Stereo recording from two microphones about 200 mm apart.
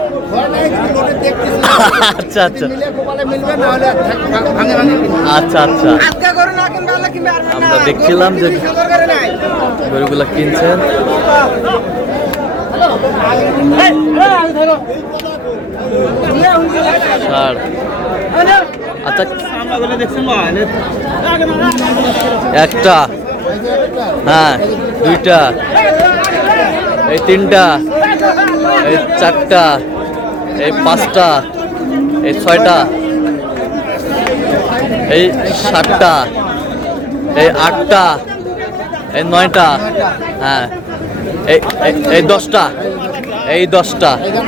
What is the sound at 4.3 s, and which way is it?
Speech, 5° left (ahead or behind).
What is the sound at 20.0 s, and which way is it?
Speech, 5° left (ahead or behind).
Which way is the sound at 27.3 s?
5° right (ahead or behind).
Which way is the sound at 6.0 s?
65° right (ahead or behind).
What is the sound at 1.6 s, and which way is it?
Speech, centre (ahead or behind).